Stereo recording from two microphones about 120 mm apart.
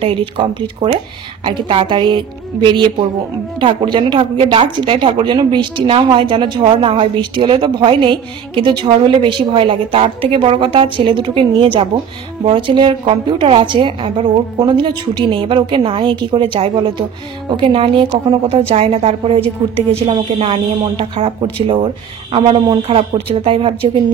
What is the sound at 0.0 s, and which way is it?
A woman's voice, 50° right (ahead or behind).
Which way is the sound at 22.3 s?
55° right (ahead or behind).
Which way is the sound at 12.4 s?
45° right (ahead or behind).